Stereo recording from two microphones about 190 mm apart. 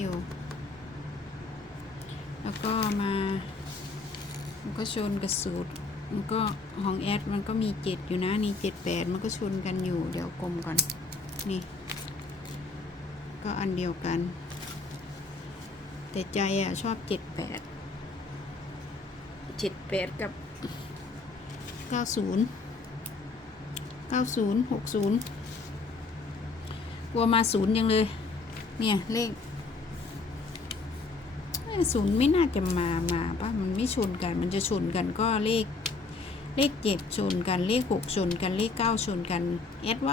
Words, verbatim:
อยู่แล้วก็มามันก็ชนกับสูตรมันก็ของแอดมันก็มีเจ็ดอยู่นะนี่เจ็ดแปดมันก็ชนกันอยู่เดี๋ยวกลมก่อนนี่ก็อันเดียวกันแต่ใจอ่ะชอบเจ็ดแปดเจ็ดแปดกับเก้าศูนย์เก้าศูนย์หกศูนย์กลัวมาศูนย์ยังเลยเนี่ยเลขศูนย์ไม่น่าจะมามาป่ะมันไม่ชนกันมันจะชนกันก็เลขเลขเจ็ดชนกันเลขหกชนกันเลขเก้าชนกันแอดว่า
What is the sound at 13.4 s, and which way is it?
Speech, 35° left (ahead or behind).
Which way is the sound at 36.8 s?
30° left (ahead or behind).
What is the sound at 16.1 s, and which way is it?
Speech, 35° left (ahead or behind).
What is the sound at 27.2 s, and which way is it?
A woman's voice, 30° left (ahead or behind).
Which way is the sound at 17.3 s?
15° left (ahead or behind).